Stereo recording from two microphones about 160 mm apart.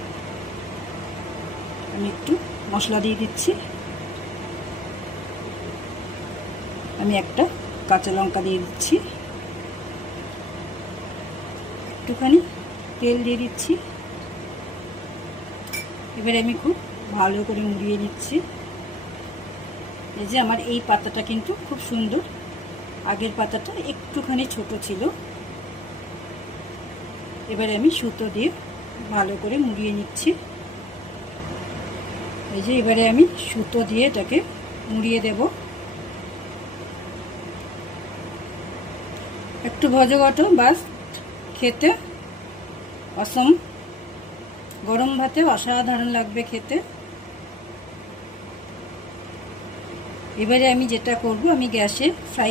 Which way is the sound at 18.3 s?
45° left (ahead or behind).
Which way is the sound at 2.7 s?
45° left (ahead or behind).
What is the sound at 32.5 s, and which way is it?
A woman's voice, 50° left (ahead or behind).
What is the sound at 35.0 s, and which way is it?
A woman's voice, 55° left (ahead or behind).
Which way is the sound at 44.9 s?
50° left (ahead or behind).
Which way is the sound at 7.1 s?
50° left (ahead or behind).